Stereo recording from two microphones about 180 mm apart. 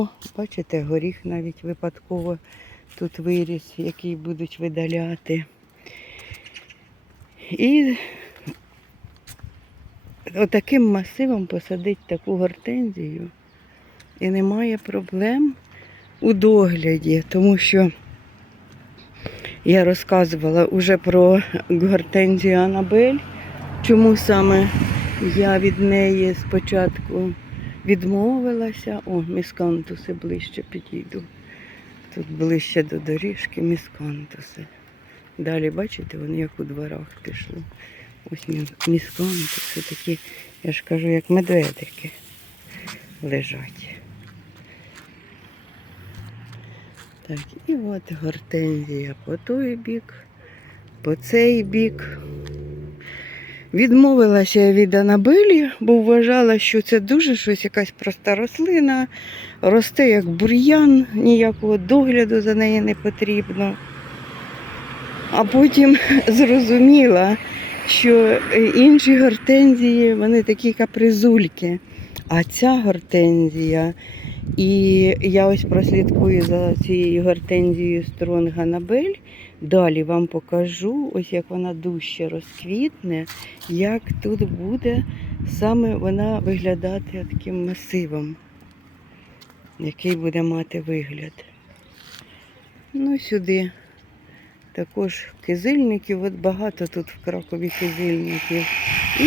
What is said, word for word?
Бачите, горіх навіть випадково тут виріс, який будуть видаляти. І отаким масивом посадити таку гортензію і немає проблем у догляді, тому що я розказувала вже про гортензію Анабель, чому саме я від неї спочатку відмовилася. О, міскантуси ближче підійду. Тут ближче до доріжки міскантуси. Далі, бачите, вони як у дворах пішли. Ось міскантуси такі, я ж кажу, як медведики лежать. Так, і от гортензія по той бік, по цей бік. Відмовилася я від Анабелі, бо вважала, що це дуже щось, якась проста рослина, росте як бур'ян, ніякого догляду за нею не потрібно. А потім зрозуміла, що інші гортензії, вони такі капризульки, а ця гортензія, і я ось прослідкую за цією гортензією Стронг Анабель, далі вам покажу, ось як вона дужче розквітне, як тут буде саме вона виглядати таким масивом, який буде мати вигляд. Ну, сюди також кизильників, от багато тут в Кракові кизильників.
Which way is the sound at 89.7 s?
15° left (ahead or behind).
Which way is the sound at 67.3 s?
60° left (ahead or behind).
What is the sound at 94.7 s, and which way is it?
Speech, 20° left (ahead or behind).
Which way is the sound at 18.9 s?
15° left (ahead or behind).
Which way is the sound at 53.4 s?
20° left (ahead or behind).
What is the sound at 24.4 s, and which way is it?
Speech, 30° left (ahead or behind).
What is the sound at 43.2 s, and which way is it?
Speech, 15° left (ahead or behind).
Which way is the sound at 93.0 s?
25° left (ahead or behind).